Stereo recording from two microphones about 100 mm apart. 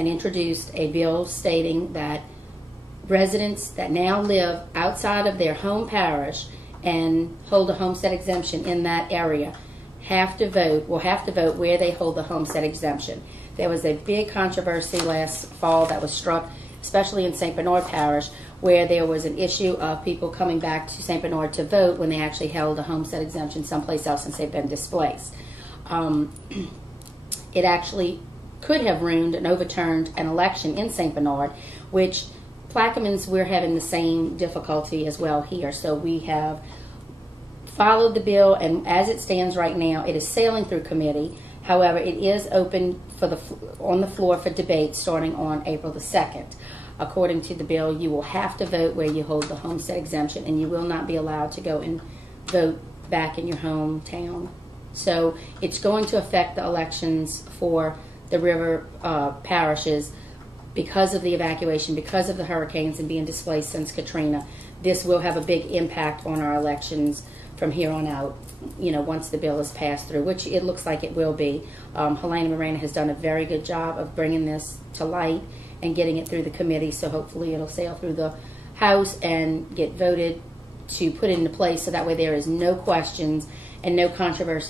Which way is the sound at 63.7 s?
15° right (ahead or behind).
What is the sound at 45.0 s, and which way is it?
A woman's voice, 5° right (ahead or behind).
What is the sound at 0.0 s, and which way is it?
A woman's voice, 20° right (ahead or behind).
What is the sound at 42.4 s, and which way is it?
Speech, 20° right (ahead or behind).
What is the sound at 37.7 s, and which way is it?
A woman's voice, 15° right (ahead or behind).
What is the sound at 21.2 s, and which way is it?
A woman's voice, 15° right (ahead or behind).